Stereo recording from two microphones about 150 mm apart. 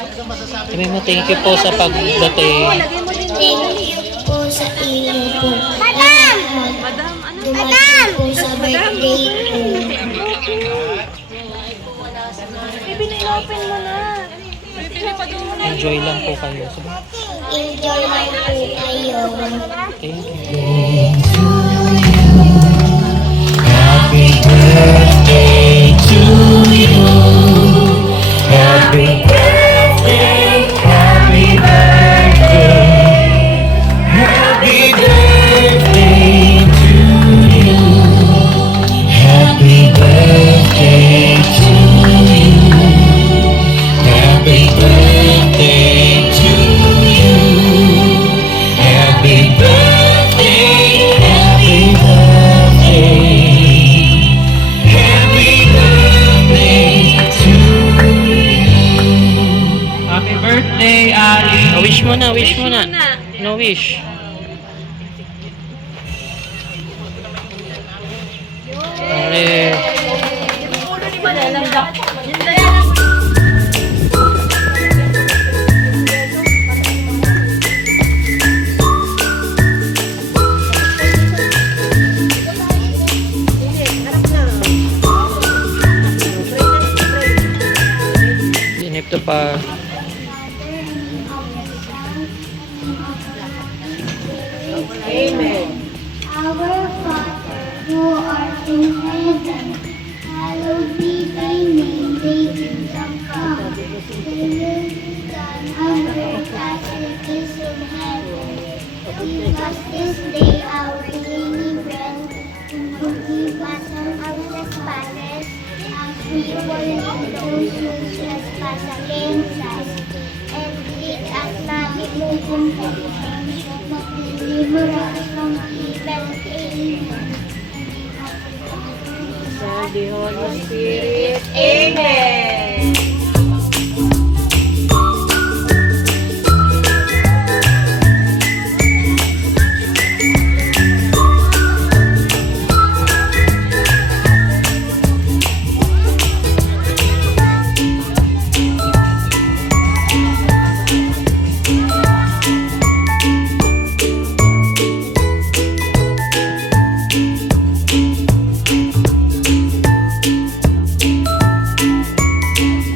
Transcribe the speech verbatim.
Sabi mo, thank you po sa pagdating. Thank you po sa tingin ko. Madam! Madam! Madam! Po sa birthday ko. Baby, na-open mo na. Enjoy lang po kayo. Enjoy lang po kayo. Thank you. Happy birthday to you. Happy birthday. Happy birthday. Happy birthday to you. Happy birthday to you. Happy birthday to you. Happy birthday. Happy birthday. Happy birthday to you. Happy birthday, Ali. No, wish mo na, wish mo na. No wish. Ali. Ito pa. Amen. Our Father, who art in heaven, hallowed be thy name. Thy kingdom come. Thy will be done on earth as it is in heaven. Give us this day our daily bread, and forgive us our trespasses, as we forgive those who trespass against us, and lead us not into temptation, but deliver us from evil. Amen. The Holy Spirit. Amen.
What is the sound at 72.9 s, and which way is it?
Music, centre (ahead or behind).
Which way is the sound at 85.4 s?
Centre (ahead or behind).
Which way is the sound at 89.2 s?
30° left (ahead or behind).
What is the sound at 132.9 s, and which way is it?
Music, centre (ahead or behind).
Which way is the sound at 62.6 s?
5° left (ahead or behind).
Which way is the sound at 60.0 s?
35° left (ahead or behind).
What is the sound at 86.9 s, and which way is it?
Music, centre (ahead or behind).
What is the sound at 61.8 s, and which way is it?
Music, 5° left (ahead or behind).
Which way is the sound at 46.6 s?
70° left (ahead or behind).